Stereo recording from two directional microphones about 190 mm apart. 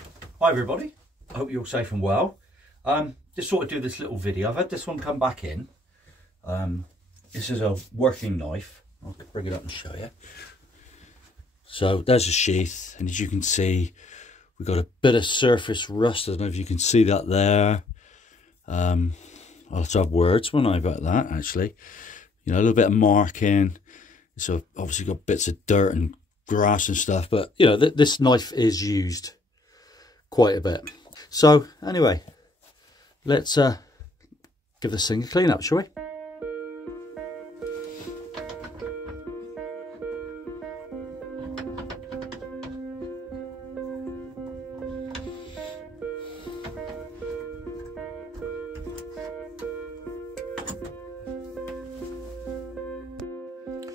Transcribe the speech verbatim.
Hi everybody, I hope you're all safe and well. Um, just thought I'd do this little video. I've had this one come back in. Um, this is a working knife. I'll bring it up and show you. So there's a sheath, and as you can see, we've got a bit of surface rust. I don't know if you can see that there. Um, I'll have to have words, won't I, about that actually. You know, a little bit of marking. So obviously got bits of dirt and grass and stuff, but you know, th this knife is used quite a bit. So anyway, let's uh, give this thing a clean up, shall we?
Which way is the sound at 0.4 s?
5° right (ahead or behind).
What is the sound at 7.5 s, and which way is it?
Speech, 5° left (ahead or behind).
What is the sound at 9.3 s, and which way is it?
Speech, 25° left (ahead or behind).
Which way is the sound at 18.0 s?
40° left (ahead or behind).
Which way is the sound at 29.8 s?
20° left (ahead or behind).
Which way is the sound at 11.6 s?
25° left (ahead or behind).